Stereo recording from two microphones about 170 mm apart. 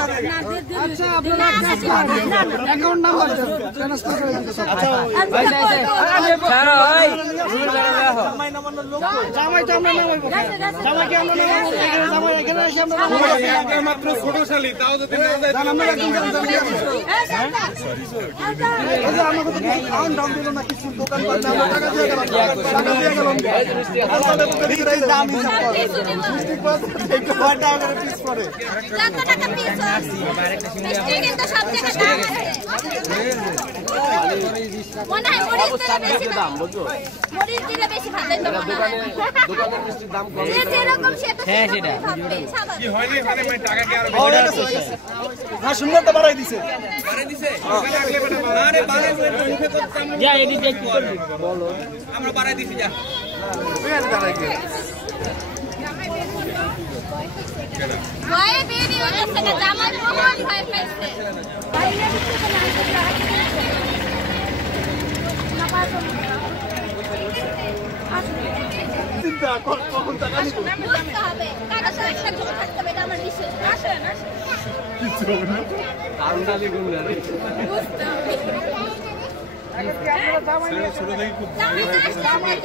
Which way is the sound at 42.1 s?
10° right (ahead or behind).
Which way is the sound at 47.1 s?
65° right (ahead or behind).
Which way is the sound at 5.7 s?
20° right (ahead or behind).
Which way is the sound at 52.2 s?
75° right (ahead or behind).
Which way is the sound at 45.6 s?
Centre (ahead or behind).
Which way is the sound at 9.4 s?
55° right (ahead or behind).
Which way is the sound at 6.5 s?
15° left (ahead or behind).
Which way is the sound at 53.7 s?
10° right (ahead or behind).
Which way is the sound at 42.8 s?
75° right (ahead or behind).